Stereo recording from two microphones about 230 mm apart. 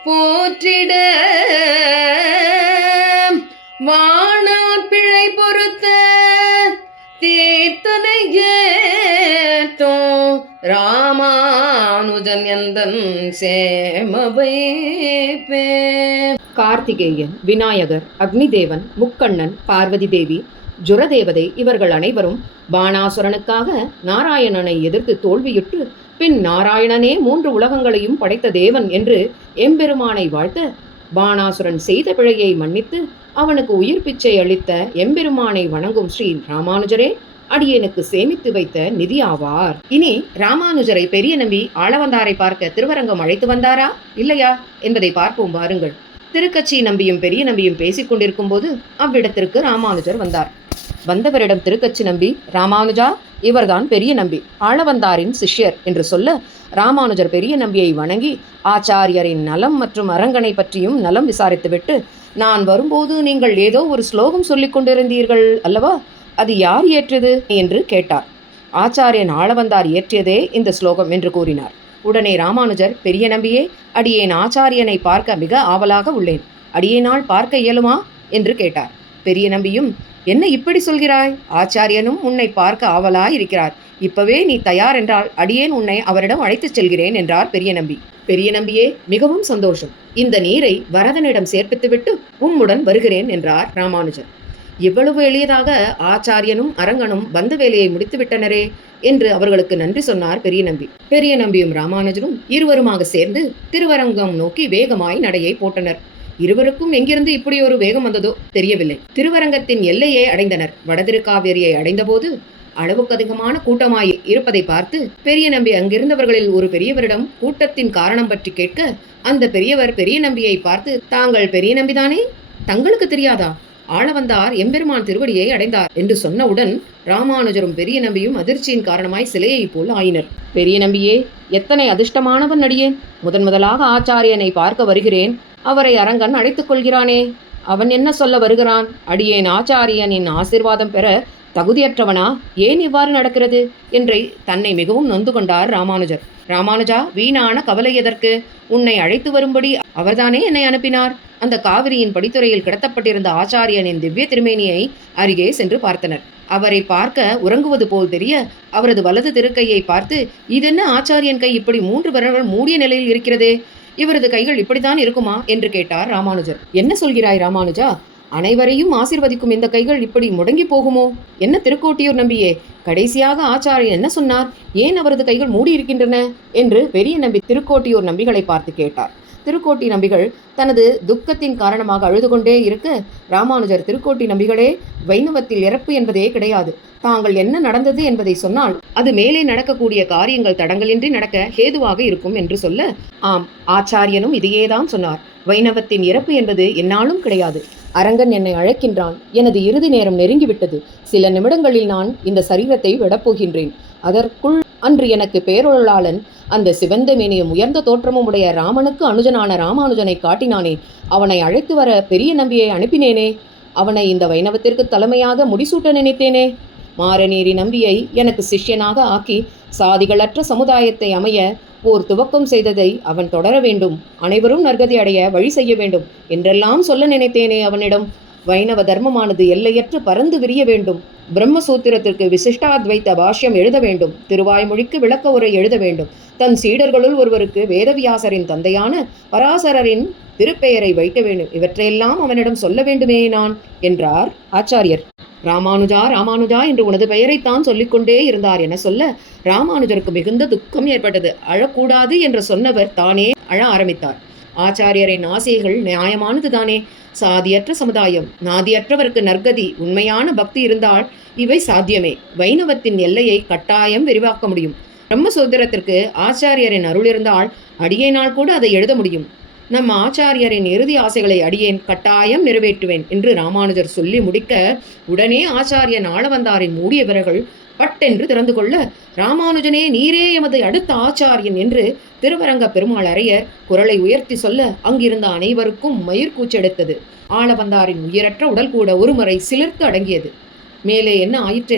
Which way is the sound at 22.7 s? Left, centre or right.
Right.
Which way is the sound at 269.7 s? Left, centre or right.
Right.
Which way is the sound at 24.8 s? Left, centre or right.
Right.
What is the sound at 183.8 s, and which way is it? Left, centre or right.
A woman's voice, right.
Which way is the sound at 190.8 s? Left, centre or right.
Centre.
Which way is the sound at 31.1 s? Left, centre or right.
Right.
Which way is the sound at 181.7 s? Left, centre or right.
Right.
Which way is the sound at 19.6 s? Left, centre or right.
Right.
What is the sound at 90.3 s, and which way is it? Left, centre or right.
Speech, right.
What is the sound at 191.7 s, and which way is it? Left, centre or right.
A woman's voice, right.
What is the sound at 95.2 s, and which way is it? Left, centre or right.
Speech, right.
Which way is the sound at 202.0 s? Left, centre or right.
Right.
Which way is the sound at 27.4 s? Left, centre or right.
Right.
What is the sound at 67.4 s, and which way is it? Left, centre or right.
A woman's voice, right.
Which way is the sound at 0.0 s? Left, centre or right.
Right.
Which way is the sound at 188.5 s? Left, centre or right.
Right.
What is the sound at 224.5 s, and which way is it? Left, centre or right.
A woman's voice, right.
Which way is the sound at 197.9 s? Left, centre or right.
Centre.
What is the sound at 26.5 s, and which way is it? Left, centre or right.
A woman's voice, right.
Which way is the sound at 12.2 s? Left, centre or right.
Right.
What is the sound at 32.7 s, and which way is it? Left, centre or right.
Speech, right.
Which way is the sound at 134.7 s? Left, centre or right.
Right.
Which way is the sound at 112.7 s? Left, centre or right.
Right.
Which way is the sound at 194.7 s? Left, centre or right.
Right.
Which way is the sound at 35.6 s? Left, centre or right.
Right.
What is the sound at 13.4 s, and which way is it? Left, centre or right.
Music, right.